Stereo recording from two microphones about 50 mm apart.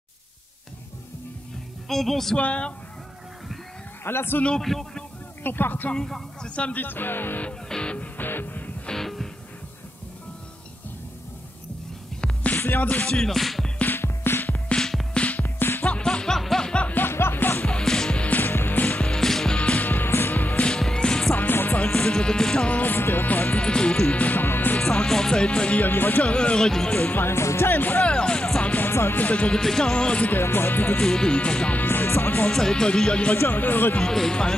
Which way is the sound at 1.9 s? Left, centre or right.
Centre.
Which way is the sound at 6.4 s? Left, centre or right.
Left.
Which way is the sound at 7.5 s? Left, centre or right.
Centre.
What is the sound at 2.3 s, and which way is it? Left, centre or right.
Speech, left.